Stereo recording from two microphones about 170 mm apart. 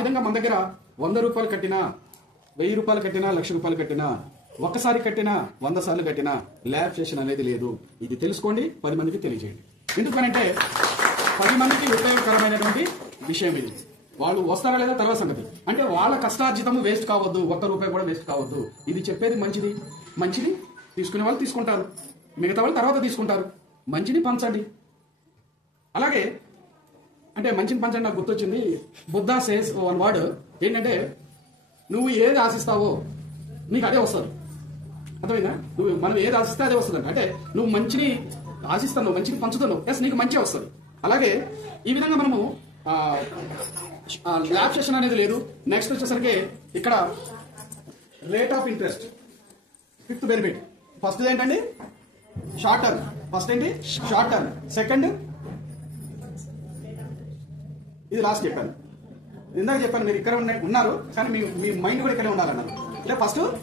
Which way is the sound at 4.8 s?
30° right (ahead or behind).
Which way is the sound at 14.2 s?
30° right (ahead or behind).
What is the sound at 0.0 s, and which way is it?
A man's voice, 30° right (ahead or behind).